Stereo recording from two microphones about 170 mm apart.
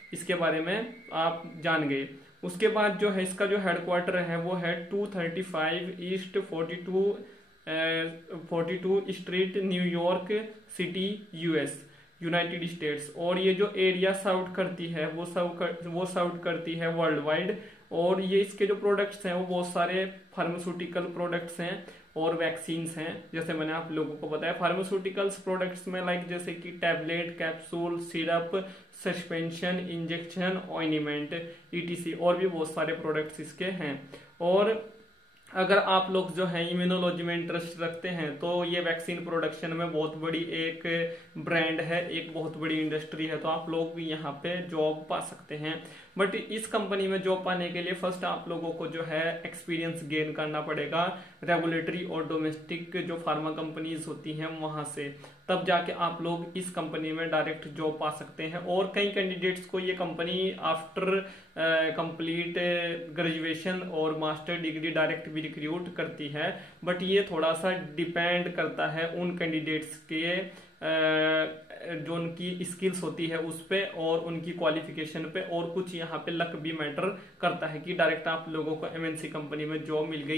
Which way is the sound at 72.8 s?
10° right (ahead or behind).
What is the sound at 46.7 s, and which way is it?
Speech, 10° right (ahead or behind).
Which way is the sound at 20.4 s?
5° right (ahead or behind).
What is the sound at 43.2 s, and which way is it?
Speech, 5° right (ahead or behind).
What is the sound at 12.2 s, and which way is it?
A man's voice, 10° right (ahead or behind).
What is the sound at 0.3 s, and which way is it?
A man's voice, 10° right (ahead or behind).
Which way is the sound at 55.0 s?
5° right (ahead or behind).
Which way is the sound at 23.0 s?
5° right (ahead or behind).